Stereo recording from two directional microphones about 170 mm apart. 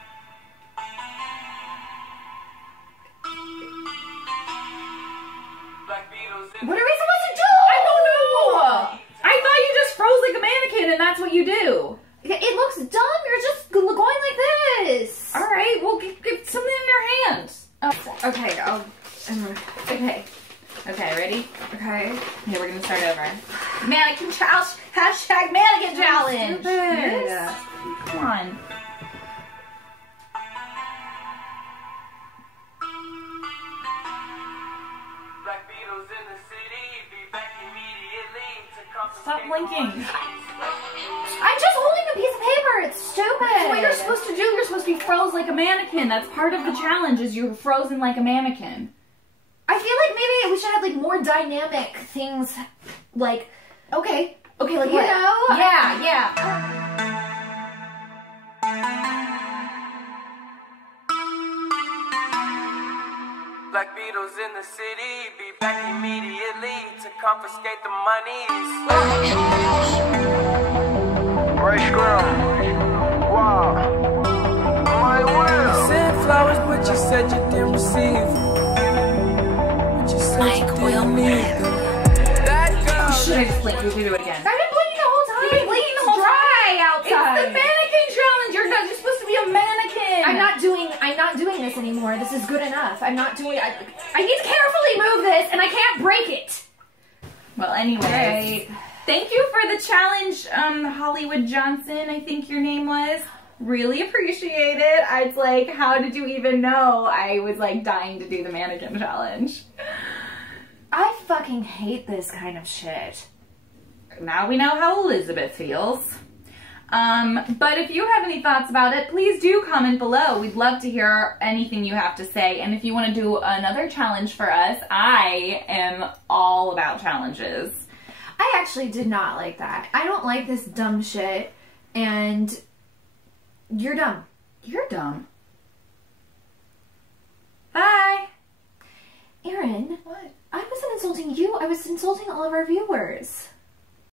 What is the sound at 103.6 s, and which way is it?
A woman's voice, 10° left (ahead or behind).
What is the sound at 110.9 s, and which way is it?
A woman's voice, 15° right (ahead or behind).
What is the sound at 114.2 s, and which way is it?
A woman's voice, 15° left (ahead or behind).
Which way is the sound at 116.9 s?
10° left (ahead or behind).